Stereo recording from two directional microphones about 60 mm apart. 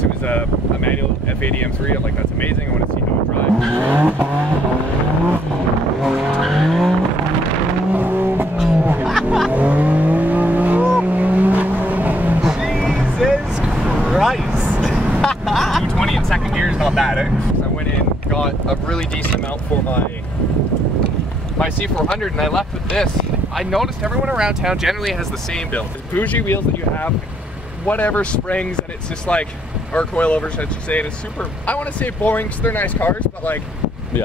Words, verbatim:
It was a, a manual F eighty M three. I'm like, that's amazing. I want to see how it drives. Jesus Christ. two twenty in second gear is not bad, eh? So I went in, got a really decent amount for my my C four hundred, and I left with this. I noticed everyone around town generally has the same build. The bougie wheels that you have, whatever springs, and it's just like, or coilovers, I should say, and it's super, I want to say boring because they're nice cars, but like,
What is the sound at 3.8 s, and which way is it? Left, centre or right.
Vehicle, right.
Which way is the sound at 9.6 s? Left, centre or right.
Right.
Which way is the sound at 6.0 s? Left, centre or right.
Centre.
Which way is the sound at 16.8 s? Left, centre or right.
Centre.